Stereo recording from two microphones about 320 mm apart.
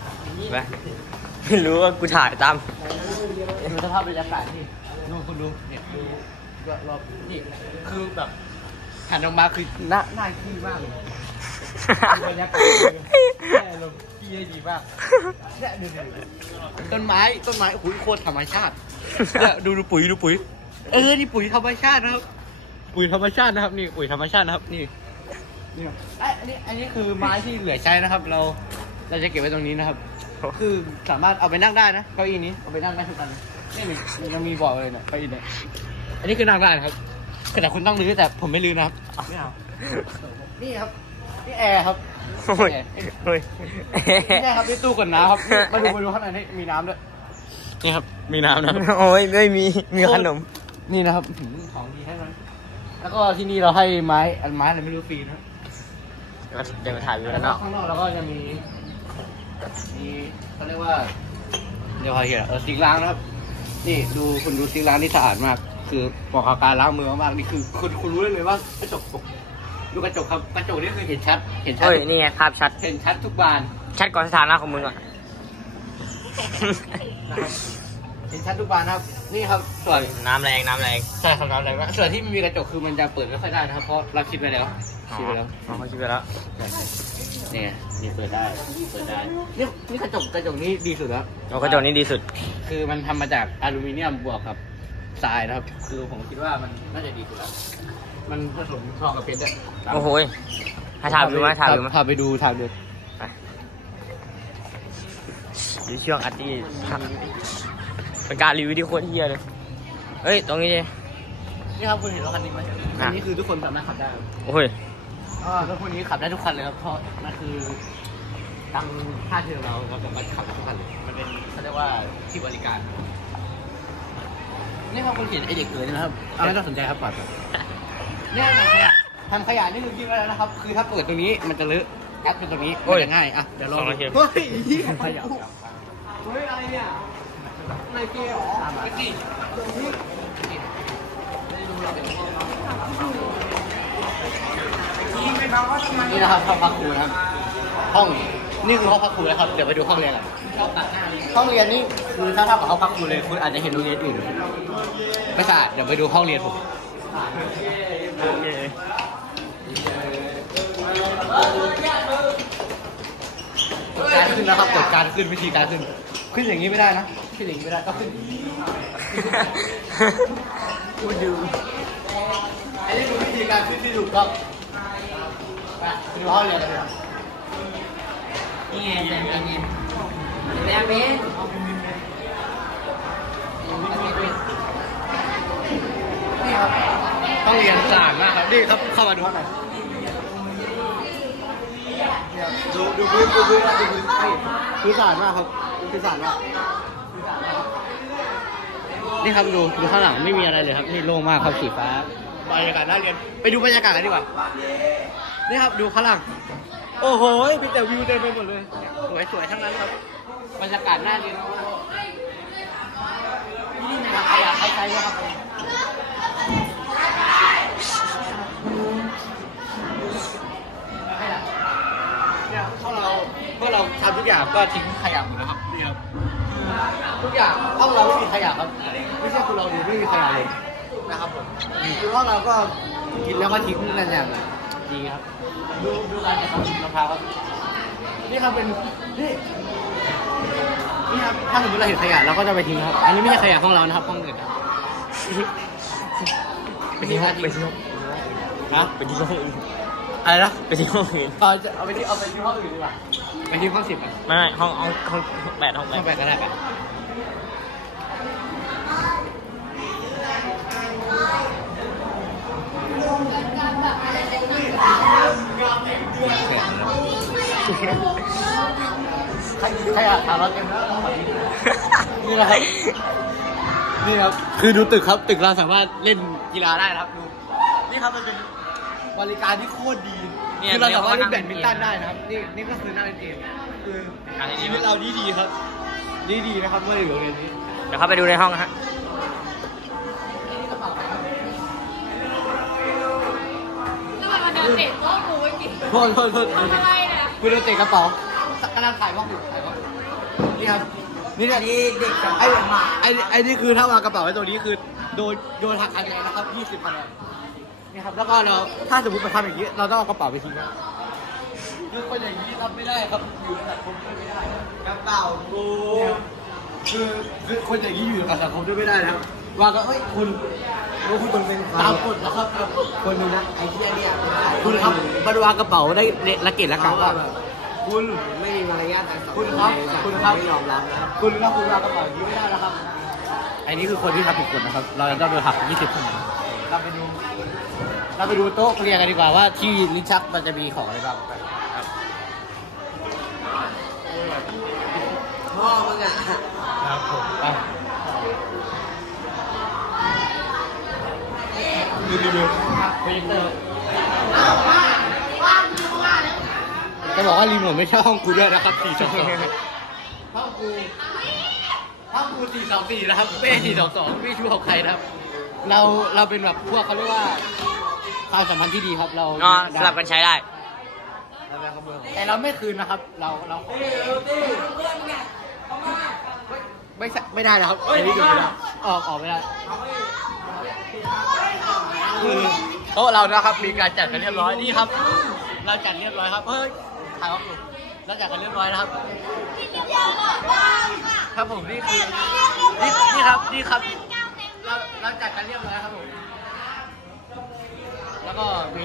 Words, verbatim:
ไหมไม่รู้ว่ากูถ่ายตามดูสภาพบรรยากาศที่ดูคุณดูเนี่ยดูรอบนี่คือแบบหันออกมาคือน่าน่าขี้มากเลยบรรยากาศแย่ลงขี้ให้ดีมากเนี่ยดูต้นไม้ต้นไม้โอ้โหโคตรธรรมชาติเนี่ยดูดูปุ๋ยดูปุ๋ยเออนี่ปุ๋ยธรรมชาตินะครับปุ๋ยธรรมชาตินะครับนี่ปุ๋ยธรรมชาตินะครับนี่นี่ไอ้อันนี้อันนี้คือไม้ที่เหลือใช้นะครับเราเราจะเก็บไว้ตรงนี้นะครับคือสามารถเอาไปนั่งได้นะเก้าอี้นี้เอาไปนั่งได้ทุกคนนี่มันยังมีบอกเลยเนี่ยเก้าอี้เนี่ยอันนี้คือนั่งได้นะครับแต่คุณต้องรื้อแต่ผมไม่รื้อนะครับไม่เอานี่ครับนี่แอร์ครับโอ้ยโอ้ยนี่ครับนี่ตู้กดน้ำครับมาดูมาดูข้างในนี่มีน้ำด้วยนี่ครับมีน้ำนะโอ้ยไม่มีมีขนมนี่นะครับของดีให้มันแล้วก็ที่นี่เราให้ไม้อันไม้อะไรไม่รู้ฟรีนะเดี๋ยวมาถ่ายอยู่แล้วเนาะข้างนอกเราก็จะมีมีเขาเรียกว่าเดี๋ยวพอเห็นเออซิงค์ล้างนะครับนี่ดูคุณดูซิงค์ล้างที่สะอาดมากคือเหมาะกับการล้างมือมากนี่คือคุณคุณรู้ได้เลยว่ากระจกดูกระจกครับกระจกนี่คือเห็นชัดเห็นชัดนี่ไงภาพชัดเห็นชัดทุกบานชัดกว่าสถานะของมึงอ่ะเห็นชัดทุกบานครับนี่ครับส่วนน้ำแรงน้ำแรงใช่ครับน้ำแรงส่วนที่ไม่มีกระจกคือมันจะเปิดไม่ค่อยได้นะครับเพราะเราคิดไปแล้วคิดไปแล้วเขาคิดไปแล้วนี่ไงนี่เปิดได้เปิดได้นี่นี่กระจกกระจกนี้ดีสุดแล้วกระจกนี้ดีสุดคือมันทำมาจากอลูมิเนียมบวกกับทรายนะครับคือผมคิดว่ามันน่าจะดีสุดแล้วมันผสมทองกับเพชรด้วยโอ้โหถ่ายดูไหมถ่ายดูไหมพาไปดูถ่ายดูดูช่วงอาร์ตี้เป็นการรีวิวที่โคตรเฮี้ยเลยเฮ้ยตรงนี้ดินี่ครับคุณเห็นรถคันนี้ไหมคันนี้คือทุกคนสามารถขับได้โอ้ยอ๋อรถพวกนี้ขับได้ทุกคันเลยครับเพราะนั่นคือตั้งค่าเทอมเราเราสามารถขับทุกคันเลยมันเป็นเขาเรียกว่าที่บริการนี่ครับคุณเห็นไอเด็กเอ๋ยนะครับเอาไม่ต้องสนใจครับก่อนเนี่ยทำขยะทำขยะนี่คือกินไปแล้วนะครับคือถ้าเปิดตรงนี้มันจะเลอะยัดเป็นตรงนี้มันจะง่ายอ่ะเดี๋ยวลองเฮ้ยขยะเฮ้ยอะไรเนี่ยในเกมหรอไอ้สินี่นะครับห้องพักครูนะครับห้องนี่คือห้องพักครูนะครับเดี๋ยวไปดูห้องเรียนกันห้องเรียนนี่คือถ้าเท่ากับห้องพักครูเลยคุณอาจจะเห็นโรงเรียนอื่นไม่สะอาดเดี๋ยวไปดูห้องเรียนผมการขึ้นนะครับกดการขึ้นวิธีการขึ้นขึ้นอย่างนี้ไม่ได้นะขึ้นอย่างนี้ไม่ได้ต้องขึ้นพูดดูอันนี้คือวิธีการขึ้นที่ถูกต้องไปดูห้องเรียนเลยนี่ไงแซมเองแซมเองนี่ครับห้องเรียนสะอาดมากครับนี่ครับเข้ามาดูข้างในดูดูพื้นดูพื้นดูพื้นพื้นสะอาดมากครับพื้นสะอาดมากนี่ครับดูดูข้างหลังไม่มีอะไรเลยครับนี่โล่งมากครับสีฟ้าบรรยากาศน่าเรียนไปดูบรรยากาศกันดีกว่านี่ครับดูข้างหลังโอ้โหมีแต่วิวเต็มไปหมดเลยสวยๆทั้งนั้นครับ บรรยากาศน่าดีมากนี่นะครับขยะใครๆนะครับเนี่ยพวกเราเมื่อเราทำทุกอย่างก็ทิ้งขยะหมดนะครับนี่ครับทุกอย่างห้องเราไม่มีขยะครับไม่ใช่คุณเราดูไม่มีขยะเลยนะครับผมคือห้องเราก็กินแล้วก็ทิ้งกันอย่างดีครับดูดูการทำมะพร้าวครับนี่ครับเป็นนี่นี่ครับถ้าสมมติเราเห็นขยะเราก็จะไปทิ้งครับอันนี้ไม่ใช่ขยะห้องเรานะครับห้องอื่นครับไปทิ้งไปทิ้งนะไปทิ้งห้องอื่นอะไรนะไปทิ้งห้องอื่นเอาจะเอาไปที่เอาไปทิ้งห้องอื่นดีกว่าไปทิ้งห้องสิบอ่ะไม่ไม่ห้องห้องห้องแปดห้องแปดห้องแปดก็ได้ครับใครใครอะถามเราเต็มแล้วนี่นะครับนี่ครับคือดูตึกครับตึกเราสามารถเล่นกีฬาได้นะครับดูนี่ครับมันเป็นบริการที่โคตรดีคือเราสามารถเล่นแบดมินตันได้นะครับนี่นี่ก็คือน่าเล่นเกมคือชีวิตเราดีดีครับดีดีนะครับเมื่ออยู่โรงเรียนนี้เดี๋ยวเข้าไปดูในห้องฮะเตะโต๊ะกูเมื่อกี้โทษโทษโทษอะไรเนี่ยคุณเตะกระเป๋ากำลังถ่ายบล็อกอยู่ถ่ายบล็อกนี่ครับนี่เนี่ยนี่เด็กไอ้ไอ้ไอ้นี่คือถ้าวางกระเป๋าไว้ตรงนี้คือโดนโดนหักคะแนนนะครับยี่สิบคะแนนนี่ครับแล้วก็เราถ้าสมมติไปทำอย่างนี้เราต้องเอากระเป๋าไปทิ้งนะคือคนอย่างนี้รับไม่ได้ครับอยู่ในสังคมด้วยไม่ได้กระเป๋ากูคือคือคนอย่างนี้อยู่ในสังคมด้วยไม่ได้นะครับวางก็เฮ้ยคุณคุณต้องเป็นตามกฎนะครับคนนึงนะไอ้ที่เนี่ยคุณครับบรรวางกระเป๋าได้ละเกะละกะว่าคุณไม่มีมารยาทคุณครับคุณครับไม่ยอมรับนะคุณครับคุณวางกระเป๋าอย่างนี้ไม่ได้นะครับไอ้นี่คือคนที่ทำผิดกฎนะครับเราจะต้องโดนหักยี่สิบคะแนนเราไปดูเราไปดูโต๊ะเรียงกันดีกว่าว่าที่ลิ้นชักมันจะมีของอะไรบ้างครับพ่อมึงอ่ะครับผมดูดูดูโปรเจคเตอร์จะบอกว่ารีโมทไม่ใช่ห้องกูด้วยนะครับสี่สองสองห้องกูห้องกูสี่สองสี่นะครับเป้สี่สองสองไม่ชูของใครนะครับเราเราเป็นแบบพวกเขาเรียกว่าความสัมพันธ์ที่ดีครับเราสลับกันใช้ได้แต่เราไม่คืนนะครับเราเราไม่ไม่ได้นะครับอันนี้ดูไม่ได้ออกออกไม่ได้คือโต๊ะเรานะครับมีการจัดกันเรียบร้อยนี่ครับเราจัดเรียบร้อยครับเฮ้ยถ่ายว่าอยู่เราจัดกันเรียบร้อยนะครับครับผมนี่คือนี่นี่ครับนี่ครับเราเราจัดกันเรียบร้อยครับผมแล้วก็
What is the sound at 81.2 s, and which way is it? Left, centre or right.
Speech, left.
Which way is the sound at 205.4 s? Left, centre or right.
Left.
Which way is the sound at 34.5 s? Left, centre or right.
Left.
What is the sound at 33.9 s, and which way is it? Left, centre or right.
Speech, centre.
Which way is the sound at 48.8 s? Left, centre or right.
Centre.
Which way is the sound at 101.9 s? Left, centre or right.
Left.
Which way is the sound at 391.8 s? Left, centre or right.
Centre.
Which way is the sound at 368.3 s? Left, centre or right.
Left.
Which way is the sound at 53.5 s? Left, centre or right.
Centre.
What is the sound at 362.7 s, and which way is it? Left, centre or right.
A man's voice, left.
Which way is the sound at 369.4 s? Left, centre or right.
Centre.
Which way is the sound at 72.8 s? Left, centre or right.
Left.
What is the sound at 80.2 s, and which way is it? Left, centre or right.
A man's voice, centre.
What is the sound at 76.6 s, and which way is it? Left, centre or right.
A man's voice, centre.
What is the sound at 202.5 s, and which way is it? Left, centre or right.
A man's voice, left.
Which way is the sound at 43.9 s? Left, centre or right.
Centre.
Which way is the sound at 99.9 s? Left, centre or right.
Centre.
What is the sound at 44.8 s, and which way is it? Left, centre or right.
Speech, left.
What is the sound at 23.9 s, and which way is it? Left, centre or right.
Speech, centre.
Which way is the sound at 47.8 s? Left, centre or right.
Centre.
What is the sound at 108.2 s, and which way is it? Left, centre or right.
Speech, centre.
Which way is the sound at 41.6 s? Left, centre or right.
Centre.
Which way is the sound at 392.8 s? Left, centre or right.
Centre.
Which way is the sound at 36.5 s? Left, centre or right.
Left.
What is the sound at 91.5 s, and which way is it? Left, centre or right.
A man's voice, centre.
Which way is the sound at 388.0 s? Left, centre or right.
Left.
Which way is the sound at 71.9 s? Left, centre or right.
Centre.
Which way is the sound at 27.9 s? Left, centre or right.
Left.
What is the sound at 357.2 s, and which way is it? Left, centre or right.
A man's voice, left.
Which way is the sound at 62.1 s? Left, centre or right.
Left.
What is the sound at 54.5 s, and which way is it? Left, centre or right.
Speech, left.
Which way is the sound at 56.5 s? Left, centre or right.
Centre.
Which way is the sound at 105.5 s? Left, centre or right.
Centre.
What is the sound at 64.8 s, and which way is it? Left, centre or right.
Speech, left.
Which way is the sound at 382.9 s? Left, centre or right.
Centre.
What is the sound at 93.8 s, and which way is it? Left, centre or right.
Speech, centre.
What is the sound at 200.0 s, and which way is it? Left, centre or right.
A man's voice, left.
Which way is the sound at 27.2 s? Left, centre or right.
Centre.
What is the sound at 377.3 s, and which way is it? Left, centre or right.
Speech, centre.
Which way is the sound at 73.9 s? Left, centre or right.
Centre.